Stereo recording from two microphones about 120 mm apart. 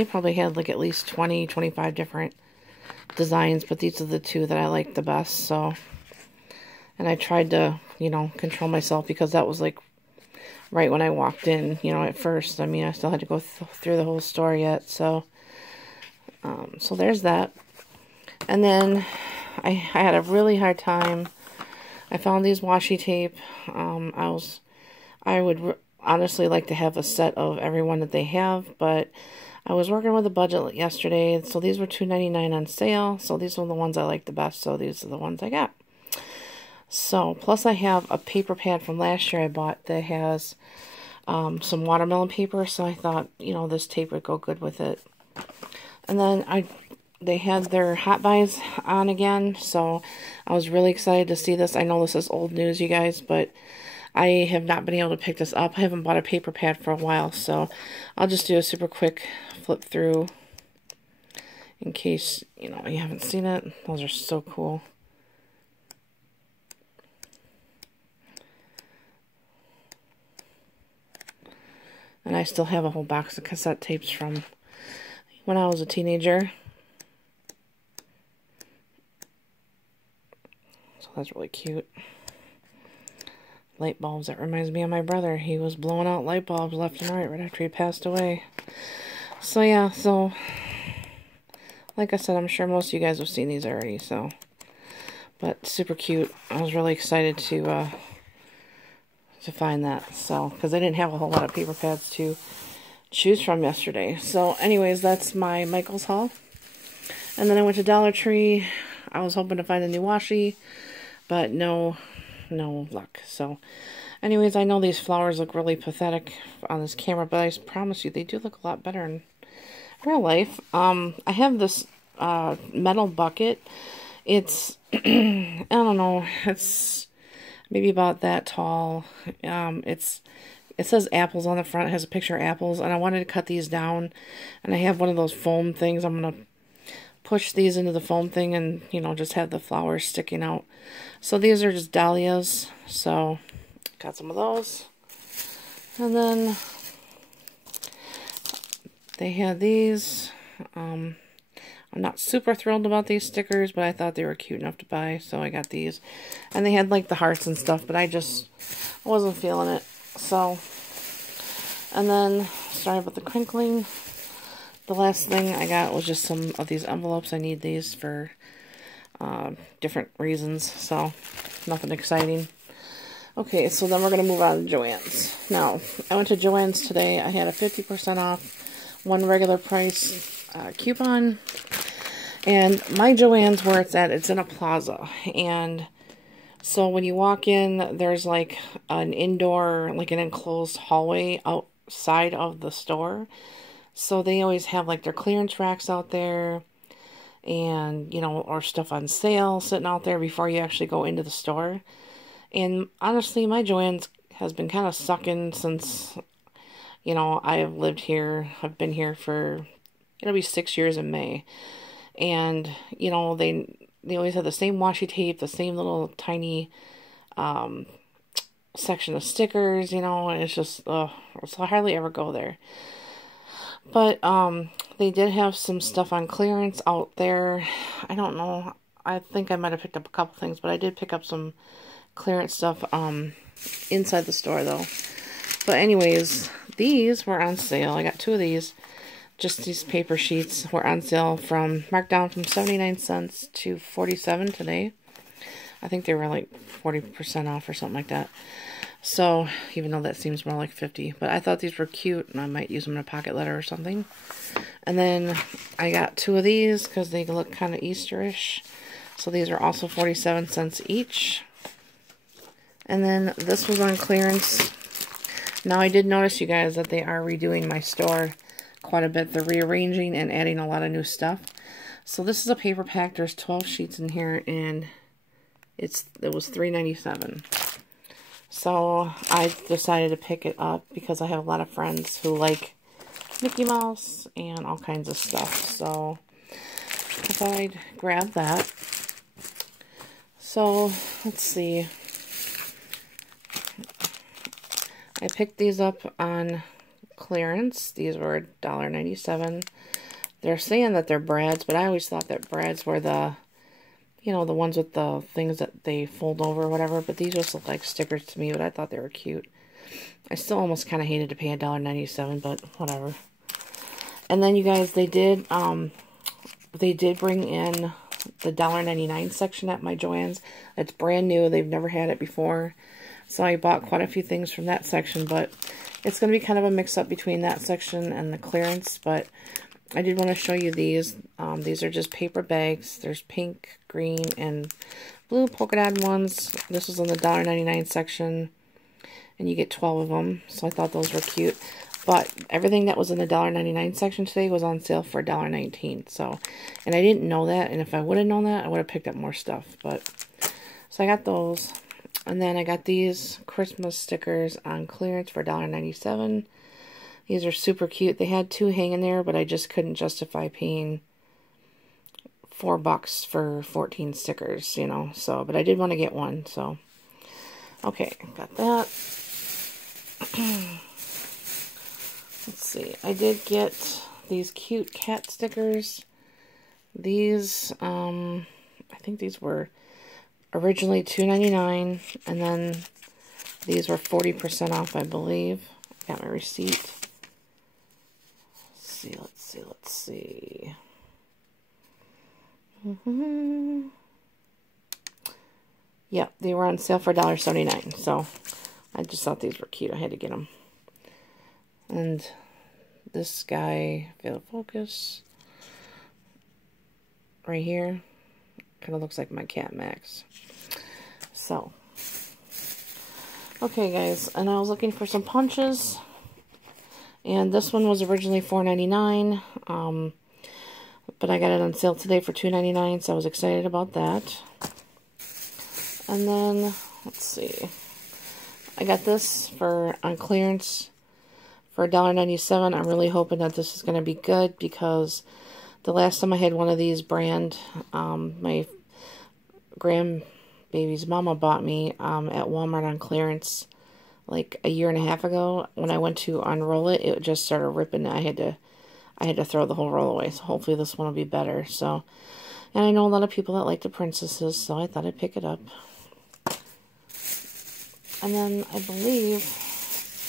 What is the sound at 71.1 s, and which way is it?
Camera, 20° right (ahead or behind).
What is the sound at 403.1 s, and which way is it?
Speech, centre (ahead or behind).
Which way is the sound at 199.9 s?
40° left (ahead or behind).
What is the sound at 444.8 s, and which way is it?
Speech, 5° left (ahead or behind).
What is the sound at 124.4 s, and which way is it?
Speech, centre (ahead or behind).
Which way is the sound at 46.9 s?
5° right (ahead or behind).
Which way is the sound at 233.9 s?
20° right (ahead or behind).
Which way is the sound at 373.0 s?
15° right (ahead or behind).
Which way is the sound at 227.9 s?
15° right (ahead or behind).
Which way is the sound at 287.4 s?
10° right (ahead or behind).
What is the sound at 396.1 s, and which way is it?
Speech, 20° right (ahead or behind).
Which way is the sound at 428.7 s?
20° right (ahead or behind).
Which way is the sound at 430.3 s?
50° right (ahead or behind).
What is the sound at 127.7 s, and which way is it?
Speech, 5° left (ahead or behind).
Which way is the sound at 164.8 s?
15° right (ahead or behind).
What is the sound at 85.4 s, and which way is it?
Speech, 10° right (ahead or behind).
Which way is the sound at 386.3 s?
70° right (ahead or behind).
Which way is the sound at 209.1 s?
40° left (ahead or behind).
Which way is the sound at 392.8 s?
20° right (ahead or behind).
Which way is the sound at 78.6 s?
20° right (ahead or behind).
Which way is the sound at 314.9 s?
10° right (ahead or behind).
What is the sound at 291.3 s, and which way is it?
Speech, 25° right (ahead or behind).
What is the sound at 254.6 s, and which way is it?
Speech, 10° right (ahead or behind).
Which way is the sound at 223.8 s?
5° right (ahead or behind).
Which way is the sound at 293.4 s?
65° right (ahead or behind).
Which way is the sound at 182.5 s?
30° right (ahead or behind).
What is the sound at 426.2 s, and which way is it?
Speech, 20° right (ahead or behind).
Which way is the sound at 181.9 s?
35° right (ahead or behind).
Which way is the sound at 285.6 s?
15° right (ahead or behind).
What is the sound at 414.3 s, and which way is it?
Speech, 20° right (ahead or behind).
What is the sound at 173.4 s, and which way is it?
Speech, 30° right (ahead or behind).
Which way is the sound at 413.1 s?
20° right (ahead or behind).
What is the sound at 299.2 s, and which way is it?
Speech, centre (ahead or behind).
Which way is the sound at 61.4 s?
Centre (ahead or behind).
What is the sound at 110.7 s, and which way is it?
Speech, 5° left (ahead or behind).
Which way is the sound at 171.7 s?
15° right (ahead or behind).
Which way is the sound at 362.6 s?
Centre (ahead or behind).